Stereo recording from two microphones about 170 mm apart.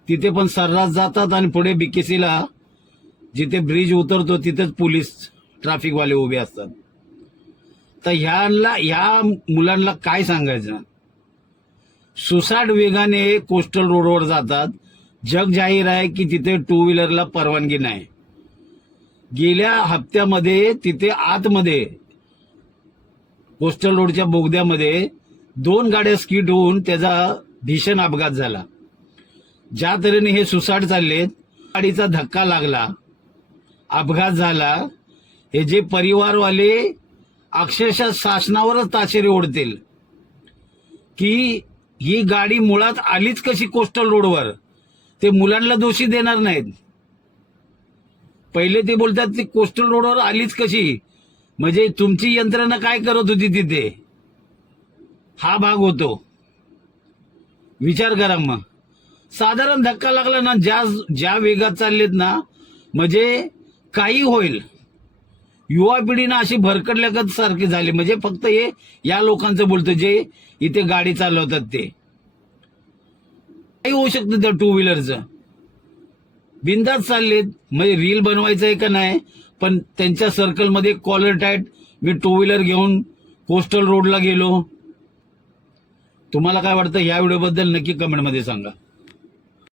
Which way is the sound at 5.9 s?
Centre (ahead or behind).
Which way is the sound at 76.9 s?
70° left (ahead or behind).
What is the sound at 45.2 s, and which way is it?
Speech, 75° left (ahead or behind).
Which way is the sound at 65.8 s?
75° left (ahead or behind).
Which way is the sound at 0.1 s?
75° left (ahead or behind).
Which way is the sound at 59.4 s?
75° left (ahead or behind).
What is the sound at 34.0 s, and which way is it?
A man's voice, 75° left (ahead or behind).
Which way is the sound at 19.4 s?
75° left (ahead or behind).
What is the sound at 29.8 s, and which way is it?
A man's voice, 75° left (ahead or behind).